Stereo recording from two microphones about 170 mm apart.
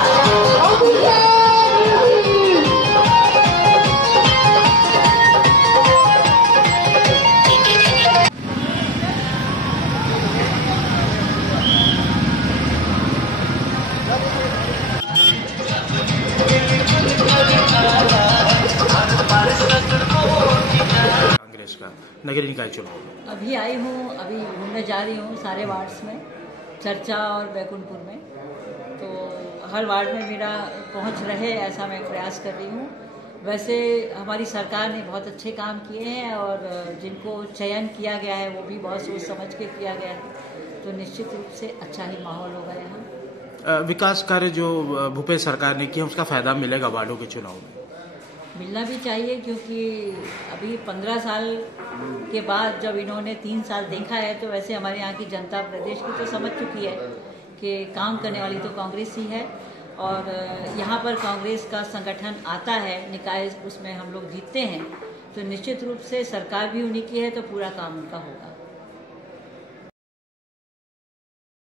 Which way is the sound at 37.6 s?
20° right (ahead or behind).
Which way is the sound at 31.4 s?
25° right (ahead or behind).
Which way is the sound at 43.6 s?
20° left (ahead or behind).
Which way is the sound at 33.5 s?
25° right (ahead or behind).